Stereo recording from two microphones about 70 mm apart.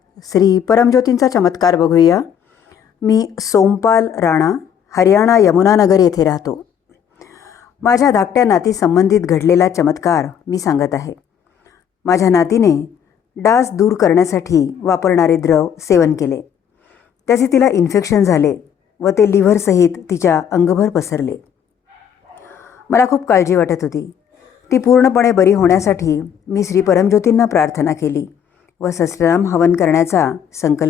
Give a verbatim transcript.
श्री परमज्योतींचा चमत्कार बघूया. मी सोमपाल राणा, हरियाणा यमुनानगर येथे राहतो. माझ्या धाकट्या नातीसंबंधित घडलेला चमत्कार मी सांगत आहे. माझ्या नातीने डास दूर करण्यासाठी वापरणारे द्रव सेवन केले. त्याचे तिला इन्फेक्शन झाले व ते लिव्हरसहित तिच्या अंगभर पसरले. मला खूप काळजी वाटत होती. ती पूर्णपणे बरी होण्यासाठी मी श्री परमज्योतींना प्रार्थना केली व सहस्त्रनाम हवन करण्याचा संकल्प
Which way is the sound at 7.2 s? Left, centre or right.
Left.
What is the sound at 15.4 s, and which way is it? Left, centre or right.
A woman's voice, left.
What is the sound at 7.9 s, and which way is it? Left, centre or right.
A woman's voice, left.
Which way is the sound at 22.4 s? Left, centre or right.
Left.